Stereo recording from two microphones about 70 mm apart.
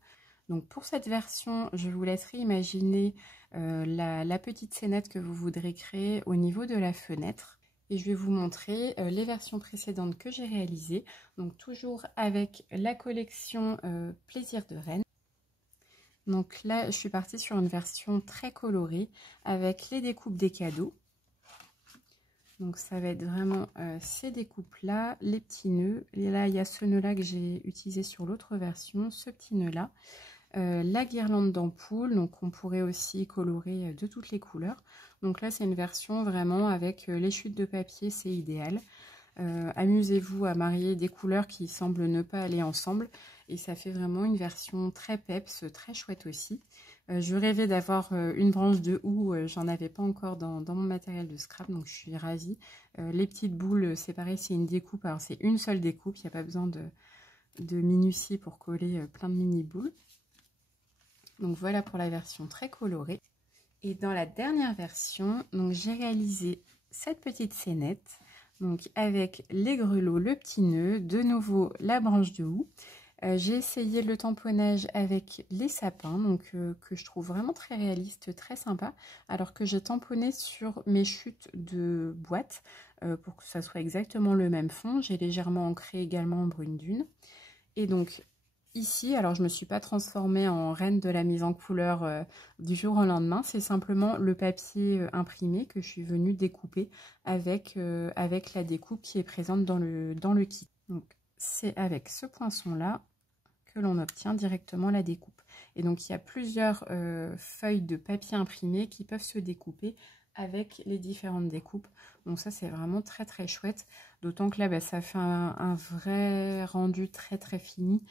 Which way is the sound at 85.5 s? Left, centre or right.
Left.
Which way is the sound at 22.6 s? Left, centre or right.
Left.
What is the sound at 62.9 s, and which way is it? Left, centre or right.
Speech, left.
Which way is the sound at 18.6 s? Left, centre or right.
Left.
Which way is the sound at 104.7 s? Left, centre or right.
Left.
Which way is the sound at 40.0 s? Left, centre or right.
Left.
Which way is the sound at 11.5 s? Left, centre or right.
Left.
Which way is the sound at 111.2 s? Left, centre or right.
Left.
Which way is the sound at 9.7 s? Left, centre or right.
Left.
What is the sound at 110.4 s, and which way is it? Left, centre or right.
Speech, left.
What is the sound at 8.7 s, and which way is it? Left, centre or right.
Speech, left.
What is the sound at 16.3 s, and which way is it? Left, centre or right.
Speech, left.